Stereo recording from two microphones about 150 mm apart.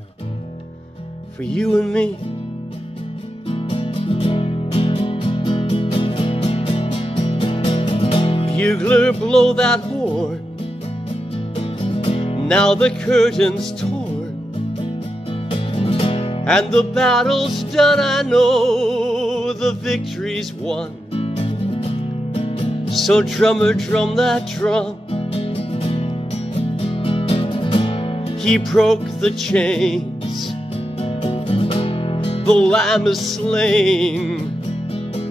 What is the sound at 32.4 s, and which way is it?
Music, 5° left (ahead or behind).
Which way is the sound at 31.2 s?
35° left (ahead or behind).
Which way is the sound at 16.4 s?
5° left (ahead or behind).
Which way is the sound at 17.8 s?
5° left (ahead or behind).